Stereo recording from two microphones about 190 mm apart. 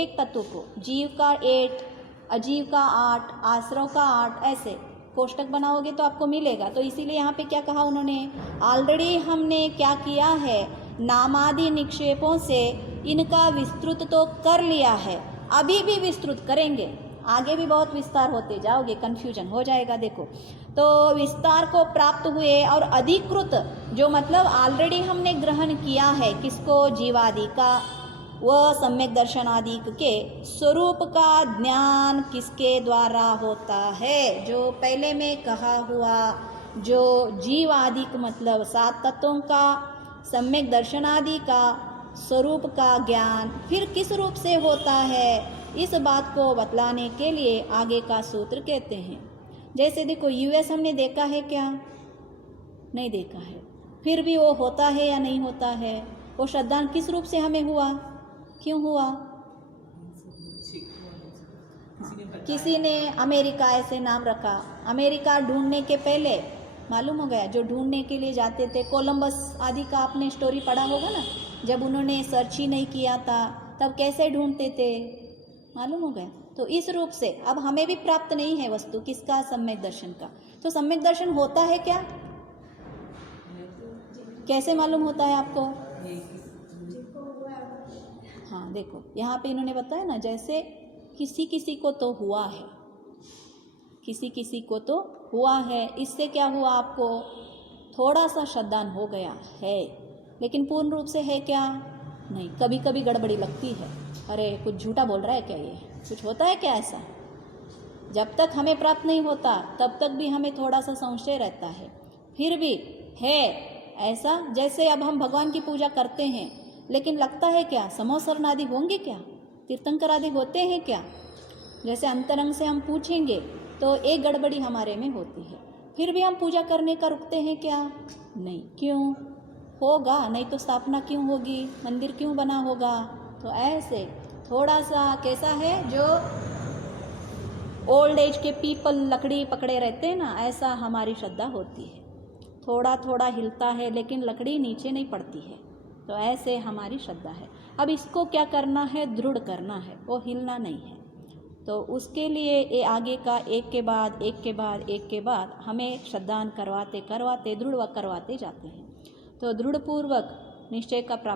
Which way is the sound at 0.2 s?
35° right (ahead or behind).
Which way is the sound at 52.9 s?
35° right (ahead or behind).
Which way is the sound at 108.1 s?
35° right (ahead or behind).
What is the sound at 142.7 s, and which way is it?
A woman's voice, 30° right (ahead or behind).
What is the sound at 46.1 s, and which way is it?
A woman's voice, 40° right (ahead or behind).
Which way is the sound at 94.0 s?
35° right (ahead or behind).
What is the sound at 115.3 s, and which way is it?
A woman's voice, 35° right (ahead or behind).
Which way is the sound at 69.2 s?
40° right (ahead or behind).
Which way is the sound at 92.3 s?
35° right (ahead or behind).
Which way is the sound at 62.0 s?
40° right (ahead or behind).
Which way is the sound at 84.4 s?
35° right (ahead or behind).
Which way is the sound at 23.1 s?
30° right (ahead or behind).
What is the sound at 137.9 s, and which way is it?
A woman's voice, 30° right (ahead or behind).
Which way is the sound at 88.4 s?
35° right (ahead or behind).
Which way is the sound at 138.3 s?
25° right (ahead or behind).